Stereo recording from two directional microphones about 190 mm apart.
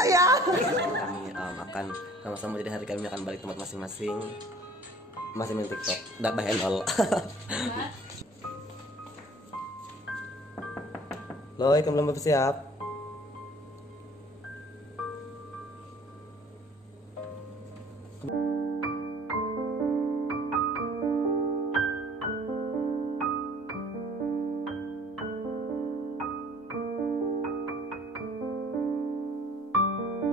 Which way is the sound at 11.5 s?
20° left (ahead or behind).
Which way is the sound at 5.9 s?
5° right (ahead or behind).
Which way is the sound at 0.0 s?
15° right (ahead or behind).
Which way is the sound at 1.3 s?
5° right (ahead or behind).